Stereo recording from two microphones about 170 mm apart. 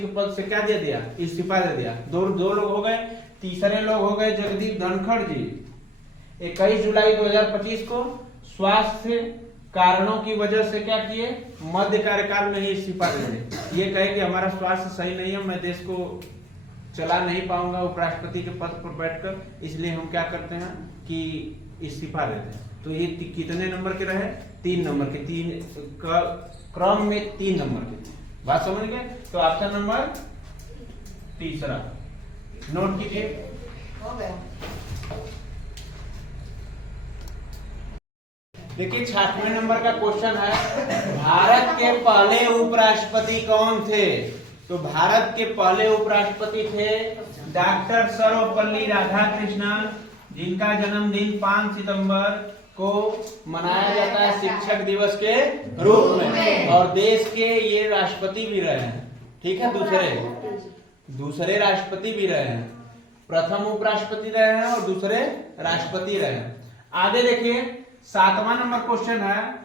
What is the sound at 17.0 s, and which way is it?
Speech, 20° right (ahead or behind).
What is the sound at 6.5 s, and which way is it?
A man's voice, 15° right (ahead or behind).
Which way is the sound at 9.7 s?
10° right (ahead or behind).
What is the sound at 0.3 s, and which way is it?
A man's voice, 15° right (ahead or behind).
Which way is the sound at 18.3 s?
20° right (ahead or behind).